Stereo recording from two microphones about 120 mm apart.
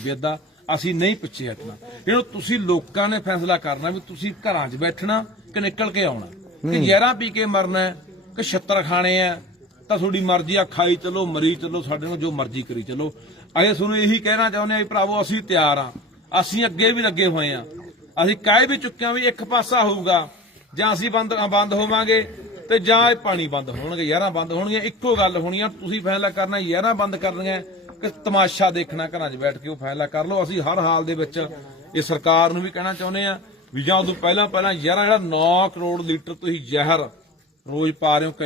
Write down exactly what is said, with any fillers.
ਵੇਦਾ ਅਸੀਂ ਨਹੀਂ ਪਿੱਛੇ ਹਟਣਾ। ਇਹਨੂੰ ਤੁਸੀਂ ਲੋਕਾਂ ਨੇ ਫੈਸਲਾ ਕਰਨਾ ਵੀ ਤੁਸੀਂ ਘਰਾਂ 'ਚ ਬੈਠਣਾ ਕਿ ਨਿਕਲ ਕੇ ਆਉਣਾ, ਕਿ ਜ਼ਹਿਰਾਂ ਪੀ ਕੇ ਮਰਨਾ ਕਿ ਛੱਤਰ ਖਾਣੇ ਆ, ਤਾਂ ਤੁਹਾਡੀ ਮਰਜ਼ੀ ਆ, ਖਾਈ ਚਲੋ ਮਰੀ ਚਲੋ, ਸਾਡੇ ਨੂੰ ਜੋ ਮਰਜ਼ੀ ਕਰੀ ਚਲੋ। ਅਸੀਂ ਤੁਹਾਨੂੰ ਇਹੀ ਕਹਿਣਾ ਚਾਹੁੰਦੇ ਹਾਂ ਭਰਾਵੋ, ਅਸੀਂ ਤਿਆਰ ਆ, ਅਸੀਂ ਅੱਗੇ ਵੀ ਲੱਗੇ ਹੋਏ ਆ, ਅਸੀਂ ਕਹਿ ਵੀ ਚੁੱਕੇ ਹਾਂ ਵੀ ਇੱਕ ਪਾਸਾ ਹੋਊਗਾ, ਜਾਂ ਅਸੀਂ ਬੰਦ ਬੰਦ ਹੋਵਾਂਗੇ ਤੇ ਜਾਂ ਇਹ ਪਾਣੀ ਬੰਦ ਹੋਣਗੇ, ਜ਼ਹਿਰਾਂ ਬੰਦ ਹੋਣਗੀਆਂ, ਇੱਕੋ ਗੱਲ ਹੋਣੀ ਆ। ਤੁਸੀਂ ਫੈਸਲਾ ਕਰਨਾ ਜ਼ਹਿਰਾਂ ਬੰਦ ਕਰਨੀਆਂ ਕਿ ਤਮਾਸ਼ਾ ਦੇਖਣਾ ਘਰਾਂ 'ਚ ਬੈਠ ਕੇ, ਉਹ ਫੈਸਲਾ ਕਰ ਲਓ। ਅਸੀਂ ਹਰ ਹਾਲ ਦੇ ਵਿੱਚ ਇਹ ਸਰਕਾਰ ਨੂੰ ਵੀ ਕਹਿਣਾ ਚਾਹੁੰਦੇ ਆ ਵੀ ਜਾਂ ਉਦੋਂ ਪਹਿਲਾਂ ਪਹਿਲਾਂ ਜ਼ਹਿਰਾਂ ਜਿਹੜਾ ਨੌ ਕਰੋੜ ਲੀਟਰ ਤੁਸੀਂ ਜ਼ਹਿਰ ਰੋਜ਼ ਪਾ ਰਹੇ ਹੋ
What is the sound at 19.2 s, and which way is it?
A man's voice, 40° left (ahead or behind).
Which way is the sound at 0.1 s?
45° left (ahead or behind).